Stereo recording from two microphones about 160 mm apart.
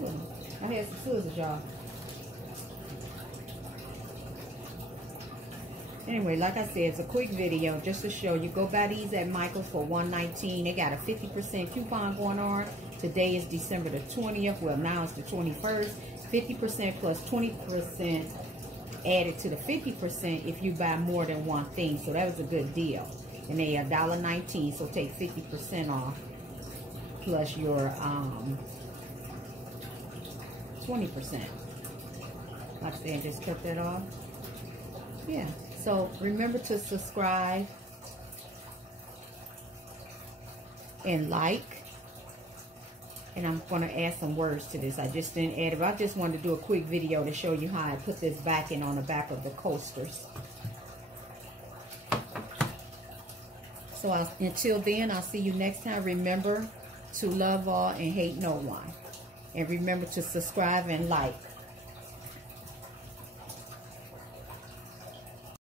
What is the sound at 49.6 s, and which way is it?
Speech, 50° right (ahead or behind).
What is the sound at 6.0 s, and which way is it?
Speech, 45° right (ahead or behind).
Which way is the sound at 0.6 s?
40° right (ahead or behind).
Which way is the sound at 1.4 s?
40° right (ahead or behind).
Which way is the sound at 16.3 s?
45° right (ahead or behind).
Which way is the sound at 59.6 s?
55° right (ahead or behind).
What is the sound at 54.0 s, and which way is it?
Speech, 60° right (ahead or behind).